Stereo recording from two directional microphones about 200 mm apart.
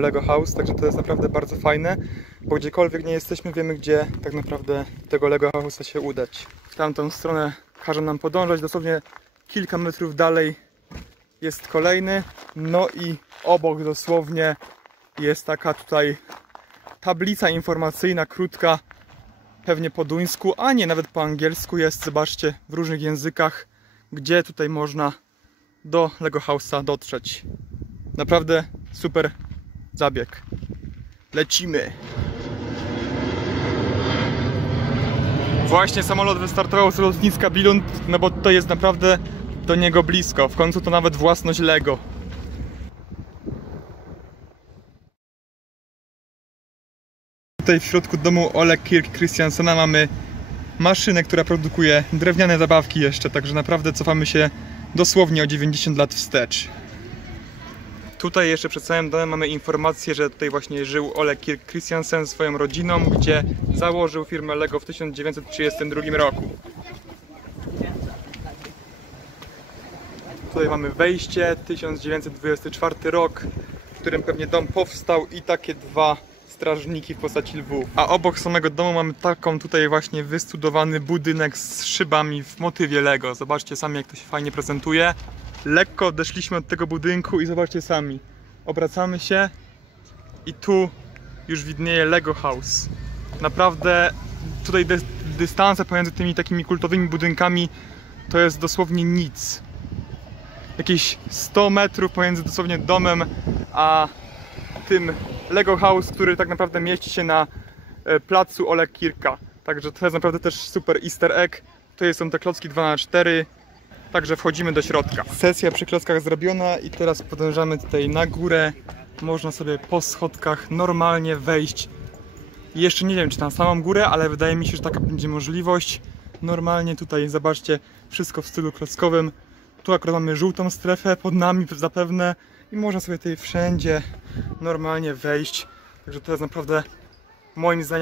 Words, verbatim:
Lego House, także to jest naprawdę bardzo fajne, bo gdziekolwiek nie jesteśmy, wiemy, gdzie tak naprawdę tego Lego House'a się udać. W tamtą stronę każą nam podążać, dosłownie kilka metrów dalej jest kolejny, no i obok dosłownie jest taka tutaj tablica informacyjna, krótka, pewnie po duńsku, a nie, nawet po angielsku jest, zobaczcie, w różnych językach, gdzie tutaj można do Lego House'a dotrzeć. Naprawdę super zabieg. Lecimy! Właśnie samolot wystartował z lotniska Billund, no bo to jest naprawdę do niego blisko. W końcu to nawet własność Lego. Tutaj w środku domu Oleg Kirk Christiansena mamy maszynę, która produkuje drewniane zabawki jeszcze, także naprawdę cofamy się dosłownie o dziewięćdziesiąt lat wstecz. Tutaj jeszcze przed całym domem mamy informację, że tutaj właśnie żył Oleg Kirk Christiansen swoją rodziną, gdzie założył firmę Lego w tysiąc dziewięćset trzydziestym drugim roku. Tutaj mamy wejście, tysiąc dziewięćset dwudziesty czwarty rok, w którym pewnie dom powstał, i takie dwa strażniki w postaci lwów. A obok samego domu mamy taką tutaj właśnie wystudowany budynek z szybami w motywie Lego. Zobaczcie sami, jak to się fajnie prezentuje. Lekko odeszliśmy od tego budynku i zobaczcie sami. Obracamy się i tu już widnieje Lego House. Naprawdę tutaj dy dystanse pomiędzy tymi takimi kultowymi budynkami to jest dosłownie nic. Jakieś sto metrów pomiędzy dosłownie domem a tym Lego House, który tak naprawdę mieści się na placu Oleg Kirka. Także to jest naprawdę też super easter egg. Tutaj są te klocki dwa na cztery. Także wchodzimy do środka. Sesja przy klockach zrobiona i teraz podążamy tutaj na górę. Można sobie po schodkach normalnie wejść. Jeszcze nie wiem, czy na samą górę, ale wydaje mi się, że taka będzie możliwość. Normalnie tutaj, zobaczcie, wszystko w stylu klockowym. Tu akurat mamy żółtą strefę, pod nami zapewne. I można sobie tutaj wszędzie normalnie wejść. Także to jest naprawdę, moim zdaniem,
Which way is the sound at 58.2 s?
5° right (ahead or behind).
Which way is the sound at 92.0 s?
10° right (ahead or behind).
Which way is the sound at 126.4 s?
25° right (ahead or behind).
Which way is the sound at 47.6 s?
Centre (ahead or behind).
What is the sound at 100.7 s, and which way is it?
Speech, 10° right (ahead or behind).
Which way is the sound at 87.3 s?
10° right (ahead or behind).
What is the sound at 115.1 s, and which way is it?
Speech, 5° right (ahead or behind).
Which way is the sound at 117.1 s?
10° right (ahead or behind).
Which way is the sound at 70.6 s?
Centre (ahead or behind).